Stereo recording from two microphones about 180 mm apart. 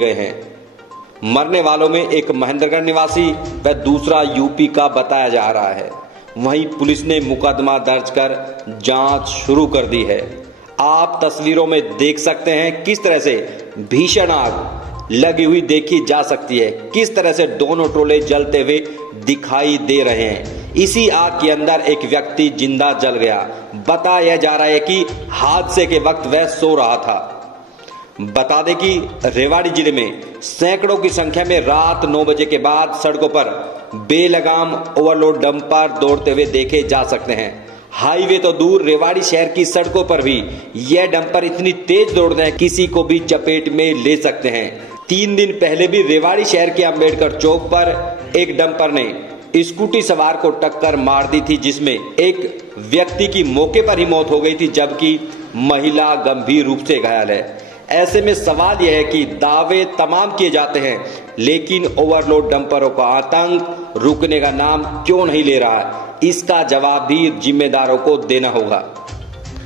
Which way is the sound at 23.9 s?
45° right (ahead or behind).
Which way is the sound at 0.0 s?
40° right (ahead or behind).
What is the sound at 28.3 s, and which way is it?
A man's voice, 45° right (ahead or behind).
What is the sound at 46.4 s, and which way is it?
A man's voice, 45° right (ahead or behind).